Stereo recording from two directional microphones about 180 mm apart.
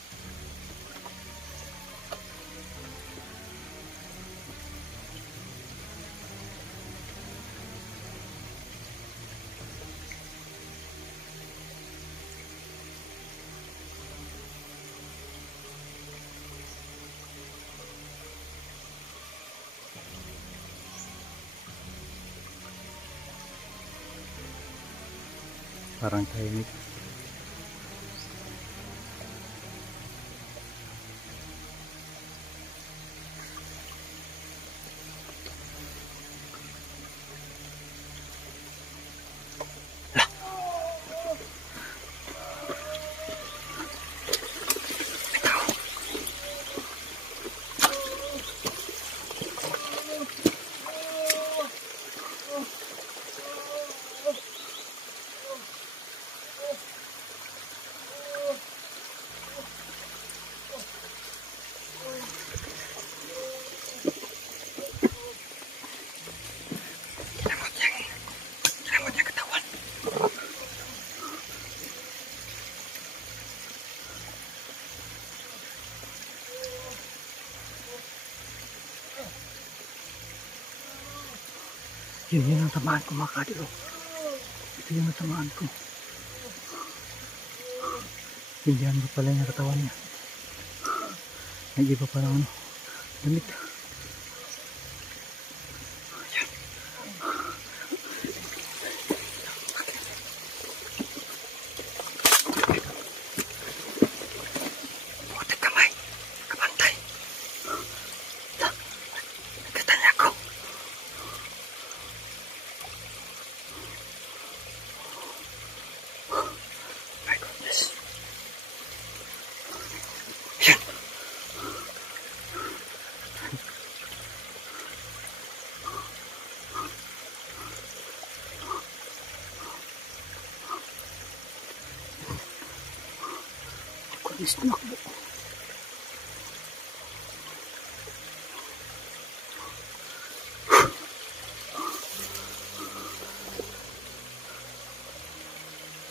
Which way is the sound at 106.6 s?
5° right (ahead or behind).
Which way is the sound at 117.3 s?
20° left (ahead or behind).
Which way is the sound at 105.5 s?
10° right (ahead or behind).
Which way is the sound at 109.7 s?
10° right (ahead or behind).